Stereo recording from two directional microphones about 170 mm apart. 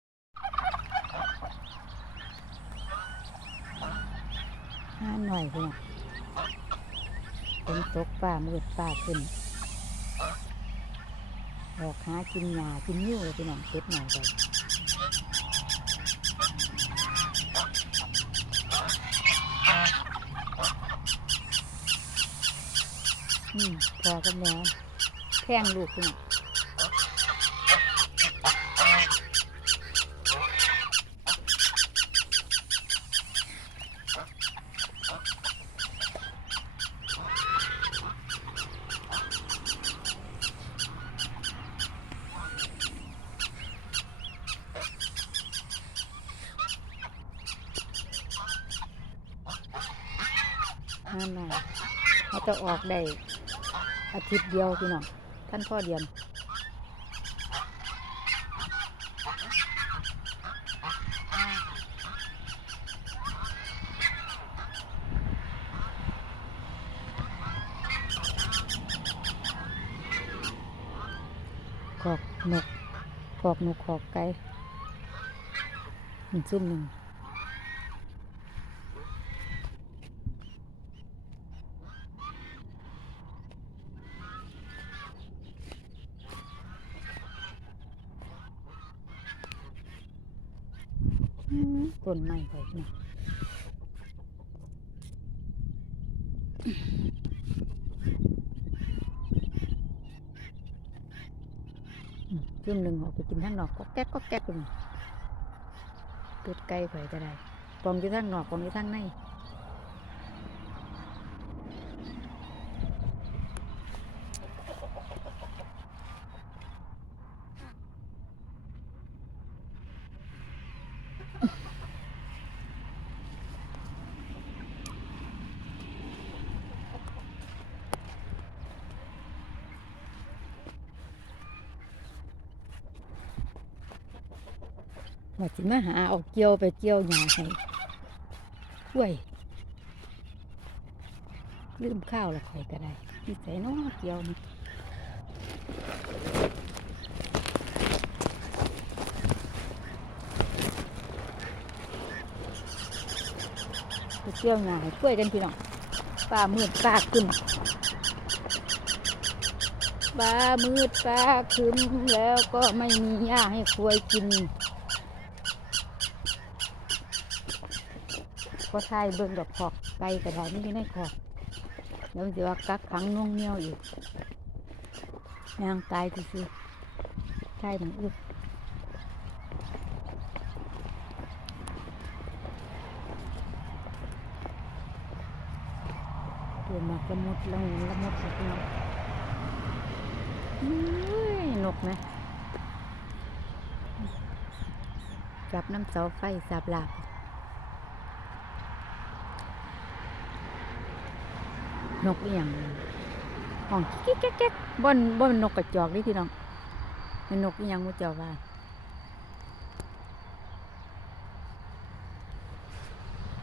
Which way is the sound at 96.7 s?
35° right (ahead or behind).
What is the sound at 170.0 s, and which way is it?
Speech, 10° right (ahead or behind).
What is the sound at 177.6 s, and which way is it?
Speech, 10° right (ahead or behind).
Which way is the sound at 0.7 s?
30° left (ahead or behind).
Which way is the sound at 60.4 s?
20° right (ahead or behind).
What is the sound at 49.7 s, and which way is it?
Goose, 20° right (ahead or behind).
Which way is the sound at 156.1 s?
10° right (ahead or behind).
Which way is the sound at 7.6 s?
35° right (ahead or behind).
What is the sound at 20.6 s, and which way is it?
Bird, 40° right (ahead or behind).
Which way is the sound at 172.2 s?
5° right (ahead or behind).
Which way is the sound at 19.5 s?
30° right (ahead or behind).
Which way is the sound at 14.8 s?
25° right (ahead or behind).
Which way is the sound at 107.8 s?
15° right (ahead or behind).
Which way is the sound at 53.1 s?
Centre (ahead or behind).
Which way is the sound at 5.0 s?
15° right (ahead or behind).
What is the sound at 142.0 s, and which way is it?
Speech, 45° right (ahead or behind).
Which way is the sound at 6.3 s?
20° right (ahead or behind).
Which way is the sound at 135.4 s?
35° right (ahead or behind).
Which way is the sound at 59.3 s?
20° right (ahead or behind).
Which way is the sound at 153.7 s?
5° left (ahead or behind).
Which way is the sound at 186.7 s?
Centre (ahead or behind).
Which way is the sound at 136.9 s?
40° right (ahead or behind).